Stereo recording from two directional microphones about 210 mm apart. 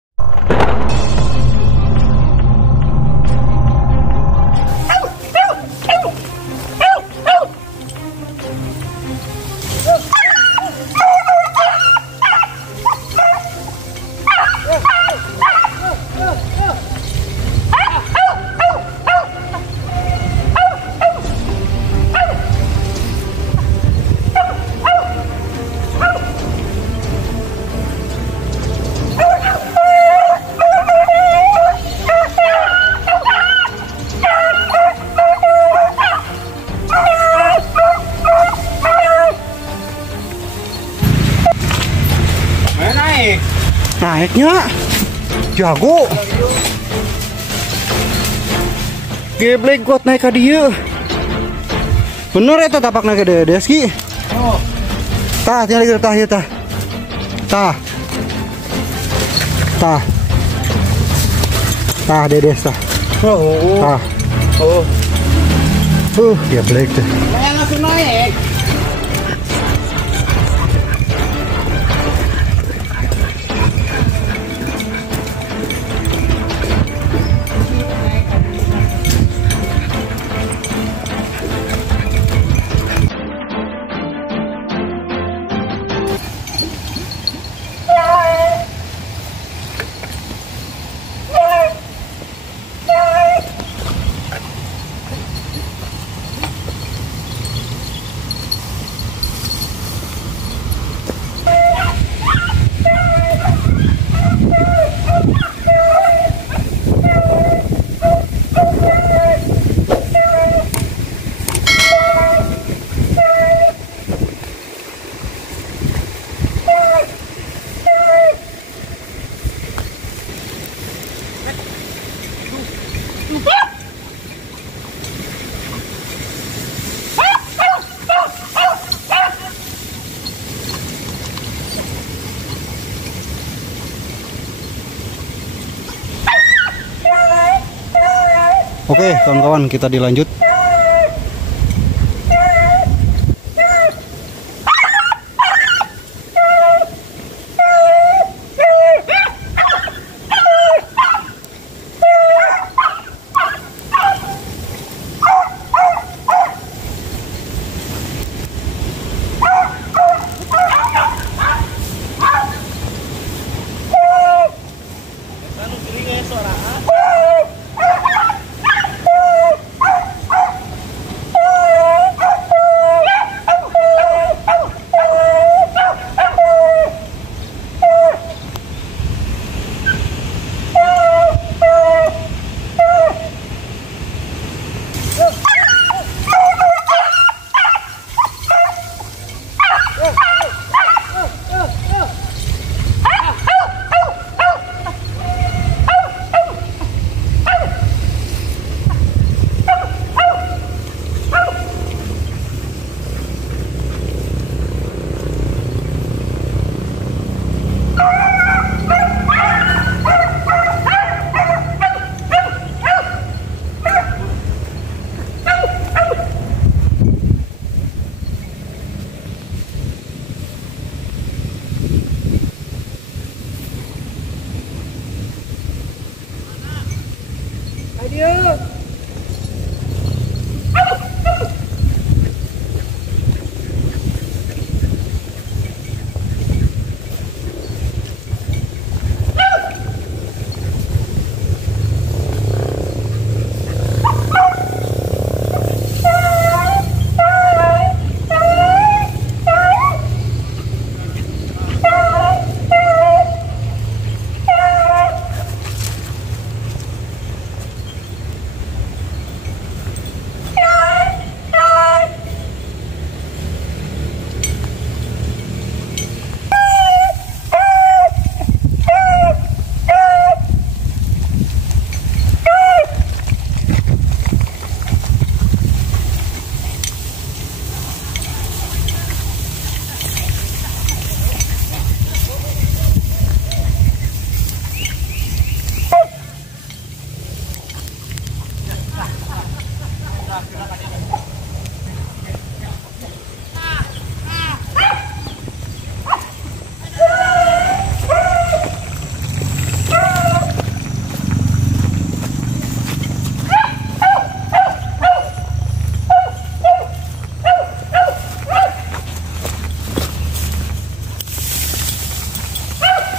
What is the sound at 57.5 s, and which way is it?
Speech, 5° left (ahead or behind).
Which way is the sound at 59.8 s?
20° left (ahead or behind).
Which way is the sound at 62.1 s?
10° left (ahead or behind).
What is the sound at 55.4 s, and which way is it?
Speech, 15° right (ahead or behind).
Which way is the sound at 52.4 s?
Centre (ahead or behind).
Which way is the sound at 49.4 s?
5° right (ahead or behind).